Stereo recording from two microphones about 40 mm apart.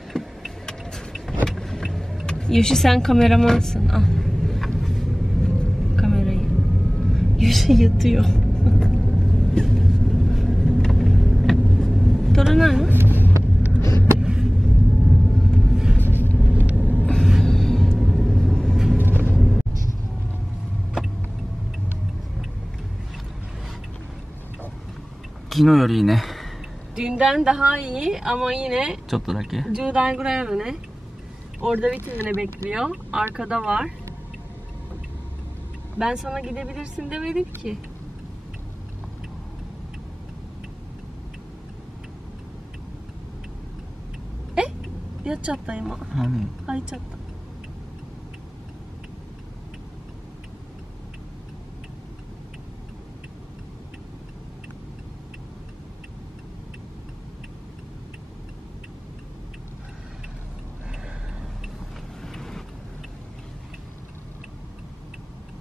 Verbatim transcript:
Yoshi sen kameramansın. Al. Kamerayı. Yoshi yatıyor. Dora nerede? Kino yori iyi ne? Dünden daha iyi ama yine Çotto dake.じゅうだいぐらいあるね. Orada bir tane bekliyor. Arkada var. Ben sana gidebilirsin demedim ki. Eh? やっちゃった今。何？入っちゃった。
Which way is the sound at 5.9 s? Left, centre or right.
Centre.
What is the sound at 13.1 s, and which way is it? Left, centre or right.
Vehicle, left.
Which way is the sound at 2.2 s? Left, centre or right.
Centre.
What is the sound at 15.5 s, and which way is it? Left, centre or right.
Vehicle, centre.